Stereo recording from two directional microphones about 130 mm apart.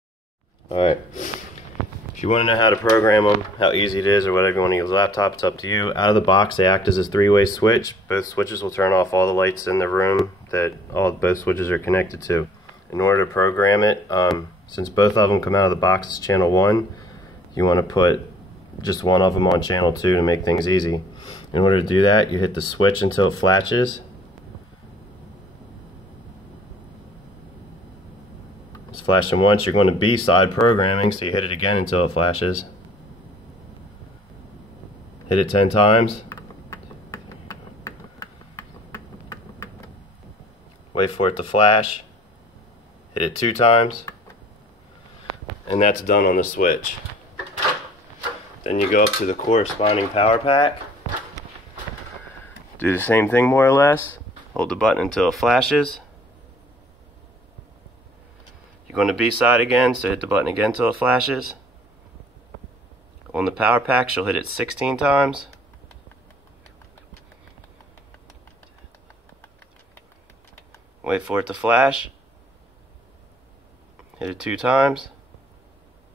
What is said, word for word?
Alright, if you want to know how to program them, how easy it is, or whatever you want to use a laptop, it's up to you. Out of the box, they act as a three-way switch. Both switches will turn off all the lights in the room that all both switches are connected to. In order to program it, um, since both of them come out of the box as channel one, you want to put just one of them on channel two to make things easy. In order to do that, you hit the switch until it flashes. It's flashing once. You're going to B side programming, so you hit it again until it flashes. Hit it ten times. Wait for it to flash. Hit it two times. And that's done on the switch. Then you go up to the corresponding power pack. Do the same thing more or less. Hold the button until it flashes. You're going to B side again, so hit the button again until it flashes. On the power pack, you'll hit it sixteen times. Wait for it to flash. Hit it two times.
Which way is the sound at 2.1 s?
50° left (ahead or behind).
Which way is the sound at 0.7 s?
40° left (ahead or behind).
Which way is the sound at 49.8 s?
45° left (ahead or behind).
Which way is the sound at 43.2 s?
50° left (ahead or behind).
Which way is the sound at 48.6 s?
70° left (ahead or behind).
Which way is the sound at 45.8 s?
75° left (ahead or behind).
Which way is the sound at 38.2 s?
20° left (ahead or behind).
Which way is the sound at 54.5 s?
5° left (ahead or behind).